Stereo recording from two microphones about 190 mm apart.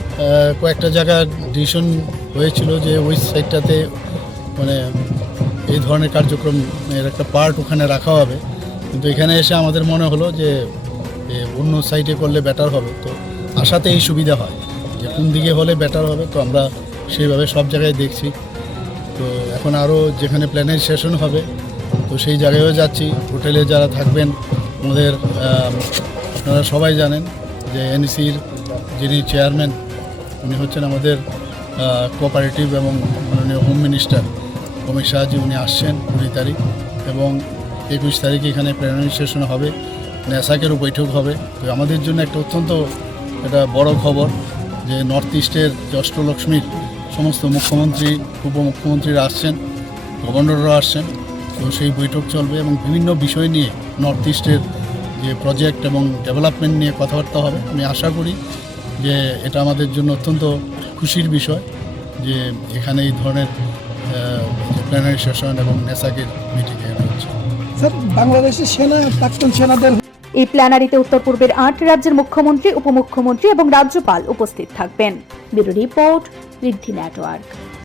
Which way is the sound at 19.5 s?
Centre (ahead or behind).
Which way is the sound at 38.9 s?
Centre (ahead or behind).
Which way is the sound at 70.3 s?
15° left (ahead or behind).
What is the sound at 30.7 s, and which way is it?
Speech, centre (ahead or behind).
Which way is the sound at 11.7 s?
5° right (ahead or behind).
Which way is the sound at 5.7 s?
Centre (ahead or behind).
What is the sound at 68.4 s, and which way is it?
Speech, 35° left (ahead or behind).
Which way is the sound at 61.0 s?
Centre (ahead or behind).